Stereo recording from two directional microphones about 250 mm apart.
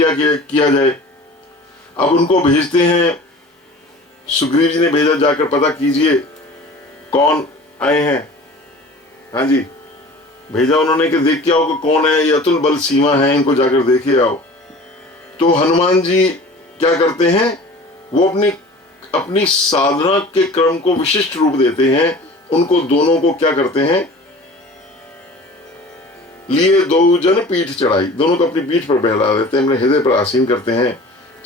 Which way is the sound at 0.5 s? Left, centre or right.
Left.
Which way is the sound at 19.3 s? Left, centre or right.
Centre.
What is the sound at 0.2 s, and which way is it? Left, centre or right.
Speech, centre.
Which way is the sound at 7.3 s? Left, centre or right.
Centre.